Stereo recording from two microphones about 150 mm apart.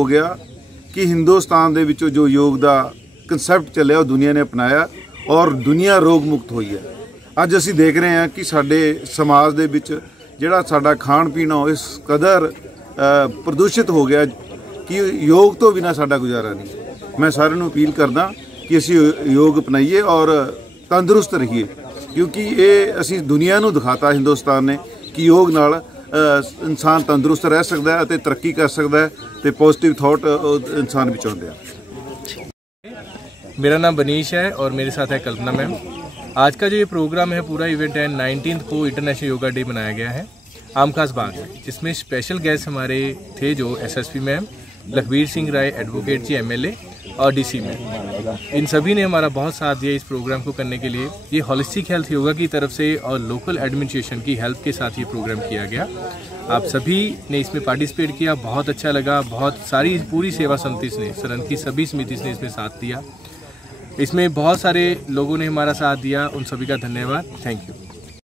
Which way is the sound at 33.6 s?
Centre (ahead or behind).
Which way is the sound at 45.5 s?
5° left (ahead or behind).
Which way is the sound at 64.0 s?
5° left (ahead or behind).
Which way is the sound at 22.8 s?
Centre (ahead or behind).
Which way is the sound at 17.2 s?
10° left (ahead or behind).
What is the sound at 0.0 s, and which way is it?
Speech, centre (ahead or behind).